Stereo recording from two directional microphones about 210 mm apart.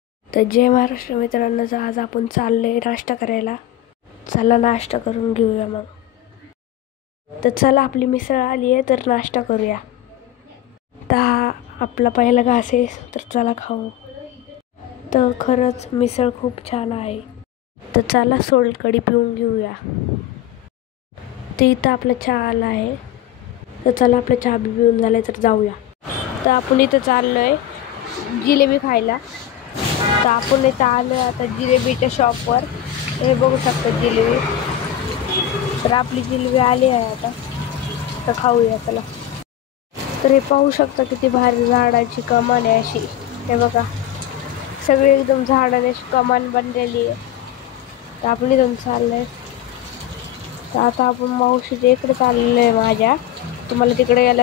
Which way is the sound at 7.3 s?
45° left (ahead or behind).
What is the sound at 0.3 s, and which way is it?
Speech, 45° left (ahead or behind).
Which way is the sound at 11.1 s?
45° left (ahead or behind).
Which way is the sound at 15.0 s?
35° left (ahead or behind).